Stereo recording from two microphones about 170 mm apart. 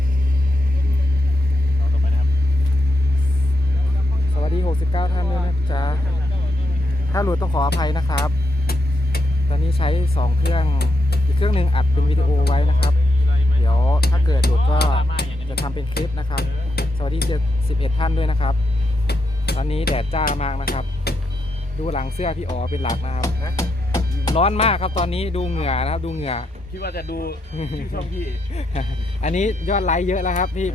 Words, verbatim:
สวัสดีหกสิบเก้าท่านด้วยนะจ๊ะถ้าหลุดต้องขออภัยนะครับตอนนี้ใช้สองเครื่องอีกเครื่องหนึ่งอัดเป็นวิดีโอไว้นะครับเดี๋ยวถ้าเกิดหลุดก็จะทำเป็นคลิปนะครับสวัสดีสิบเอ็ดท่านด้วยนะครับตอนนี้แดดจ้ามากนะครับดูหลังเสื้อพี่อ๋อเป็นหลักนะครับนะร้อนมากครับตอนนี้ดูเหงื่อนะครับดูเหงื่อคิดว่าจะดูชื่อช่องพี่อันนี้ยอดไลค์เยอะแล้วครับพี่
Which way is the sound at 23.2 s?
20° left (ahead or behind).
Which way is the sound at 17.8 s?
30° left (ahead or behind).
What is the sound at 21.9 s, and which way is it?
Speech, 40° left (ahead or behind).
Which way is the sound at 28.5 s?
40° left (ahead or behind).